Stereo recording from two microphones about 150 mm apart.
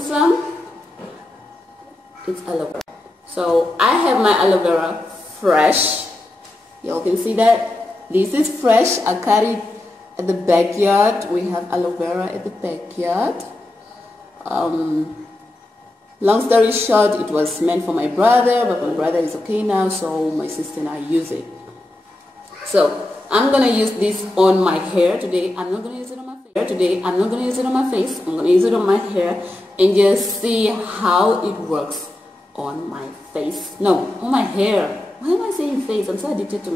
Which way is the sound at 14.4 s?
10° right (ahead or behind).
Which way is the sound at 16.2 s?
15° right (ahead or behind).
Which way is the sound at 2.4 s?
5° right (ahead or behind).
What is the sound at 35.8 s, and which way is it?
Speech, 5° right (ahead or behind).